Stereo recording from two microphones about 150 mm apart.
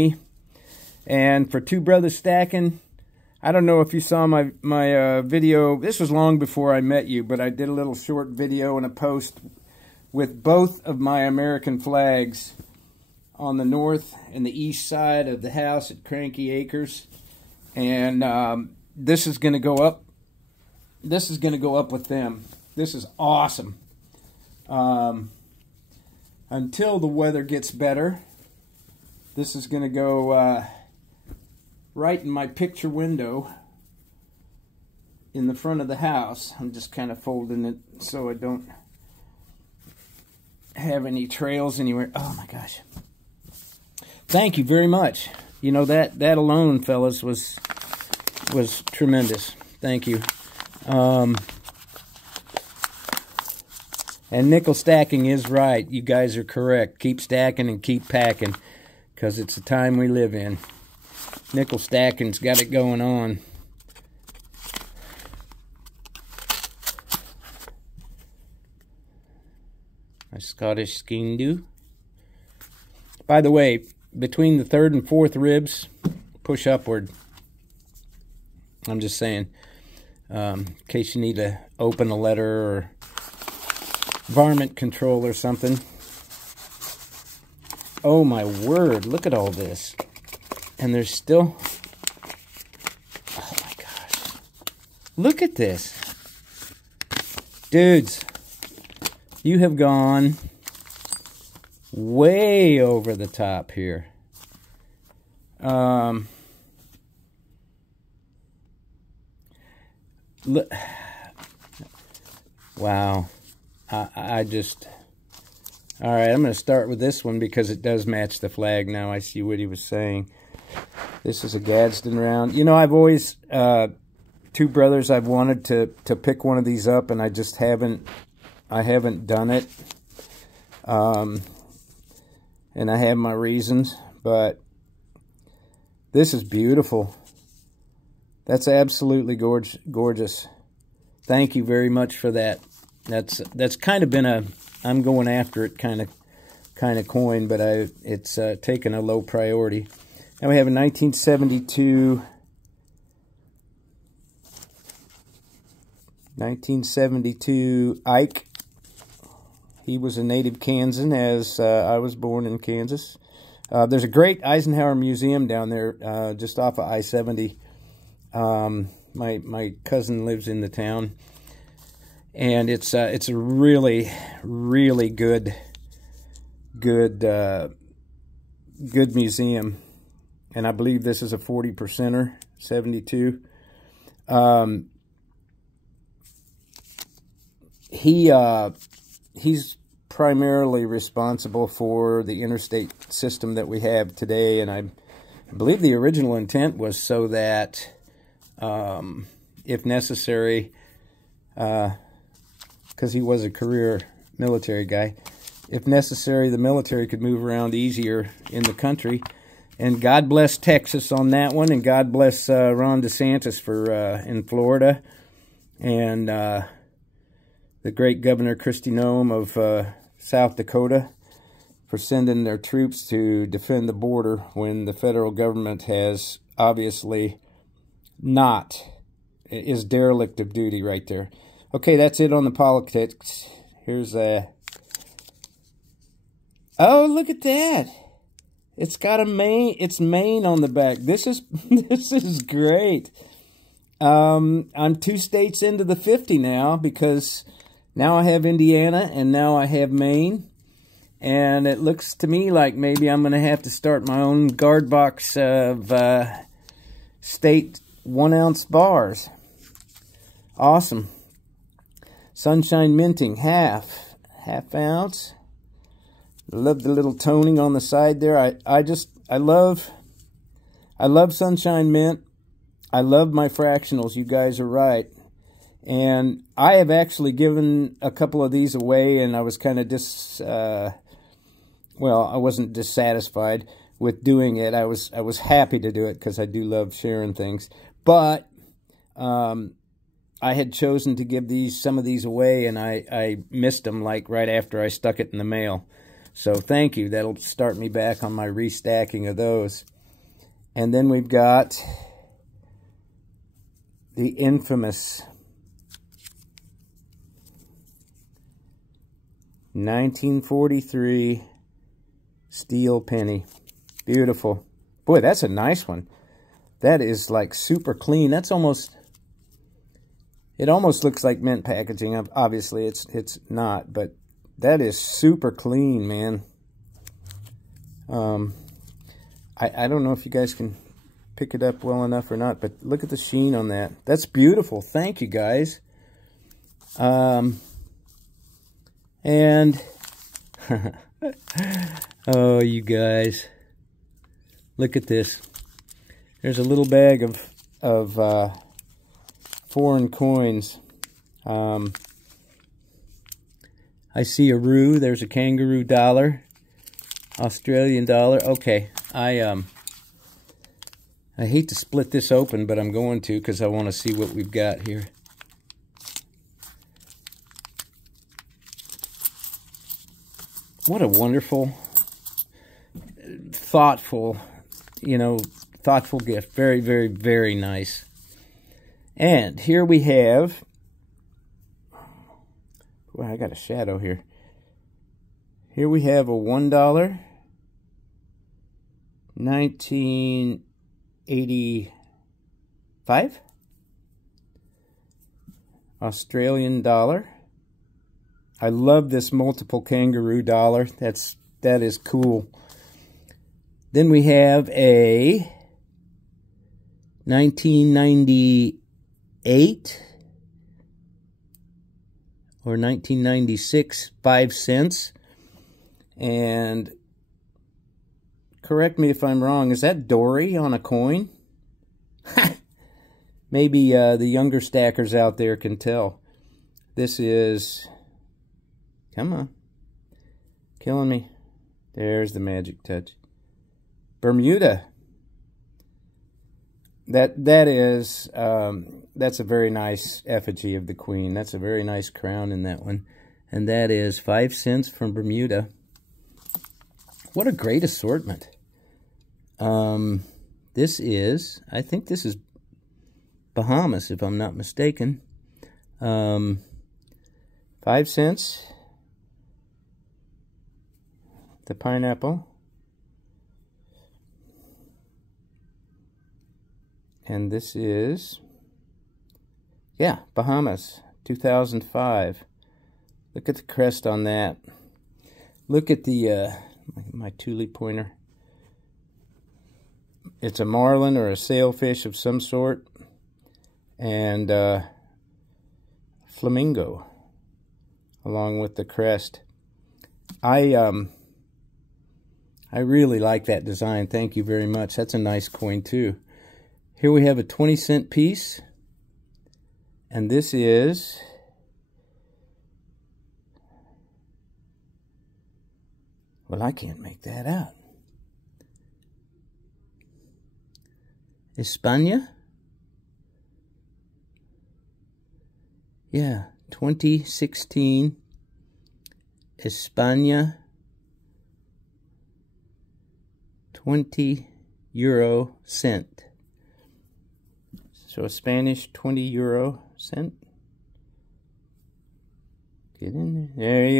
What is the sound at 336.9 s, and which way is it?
Speech, 25° left (ahead or behind).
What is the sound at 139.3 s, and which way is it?
Speech, 25° left (ahead or behind).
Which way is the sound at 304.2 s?
20° left (ahead or behind).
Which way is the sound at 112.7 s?
15° left (ahead or behind).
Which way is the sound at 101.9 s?
15° left (ahead or behind).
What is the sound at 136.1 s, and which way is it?
Speech, 20° left (ahead or behind).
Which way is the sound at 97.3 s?
15° left (ahead or behind).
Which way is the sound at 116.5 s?
20° left (ahead or behind).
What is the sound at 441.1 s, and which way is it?
Speech, 25° left (ahead or behind).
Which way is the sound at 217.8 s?
15° left (ahead or behind).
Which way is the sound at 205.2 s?
Centre (ahead or behind).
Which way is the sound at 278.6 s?
25° left (ahead or behind).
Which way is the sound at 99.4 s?
10° left (ahead or behind).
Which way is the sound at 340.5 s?
10° left (ahead or behind).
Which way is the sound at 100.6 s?
Centre (ahead or behind).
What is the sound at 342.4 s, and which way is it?
Speech, 15° left (ahead or behind).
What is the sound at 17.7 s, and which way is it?
Speech, 10° left (ahead or behind).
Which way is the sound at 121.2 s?
25° left (ahead or behind).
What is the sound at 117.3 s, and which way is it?
Speech, 5° left (ahead or behind).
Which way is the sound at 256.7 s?
10° left (ahead or behind).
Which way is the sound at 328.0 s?
25° left (ahead or behind).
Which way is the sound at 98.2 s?
40° left (ahead or behind).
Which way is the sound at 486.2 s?
25° left (ahead or behind).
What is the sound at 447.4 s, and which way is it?
Speech, 20° left (ahead or behind).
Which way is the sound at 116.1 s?
5° left (ahead or behind).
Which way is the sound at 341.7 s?
10° left (ahead or behind).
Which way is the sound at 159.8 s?
25° left (ahead or behind).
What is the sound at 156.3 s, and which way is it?
Speech, 20° left (ahead or behind).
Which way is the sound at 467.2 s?
25° left (ahead or behind).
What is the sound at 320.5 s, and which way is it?
Speech, 25° left (ahead or behind).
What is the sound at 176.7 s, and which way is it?
Speech, 15° left (ahead or behind).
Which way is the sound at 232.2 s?
30° left (ahead or behind).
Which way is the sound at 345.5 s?
Centre (ahead or behind).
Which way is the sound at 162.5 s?
25° left (ahead or behind).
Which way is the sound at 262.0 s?
25° left (ahead or behind).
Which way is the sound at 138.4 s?
20° left (ahead or behind).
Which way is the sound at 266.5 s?
25° left (ahead or behind).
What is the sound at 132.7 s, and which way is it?
Speech, 20° left (ahead or behind).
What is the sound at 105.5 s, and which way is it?
Speech, centre (ahead or behind).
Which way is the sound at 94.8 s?
Centre (ahead or behind).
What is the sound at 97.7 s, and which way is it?
Speech, centre (ahead or behind).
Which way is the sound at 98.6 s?
50° left (ahead or behind).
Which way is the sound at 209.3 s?
15° left (ahead or behind).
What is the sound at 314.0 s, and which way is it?
Speech, 20° left (ahead or behind).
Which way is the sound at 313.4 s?
40° left (ahead or behind).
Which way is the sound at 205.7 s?
25° left (ahead or behind).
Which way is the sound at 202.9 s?
25° left (ahead or behind).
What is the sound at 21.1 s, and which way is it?
Speech, 30° left (ahead or behind).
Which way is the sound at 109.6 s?
15° left (ahead or behind).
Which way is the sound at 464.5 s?
25° left (ahead or behind).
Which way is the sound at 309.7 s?
20° left (ahead or behind).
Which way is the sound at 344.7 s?
10° left (ahead or behind).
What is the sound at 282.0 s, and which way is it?
Speech, 30° left (ahead or behind).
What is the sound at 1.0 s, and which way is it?
Speech, 10° left (ahead or behind).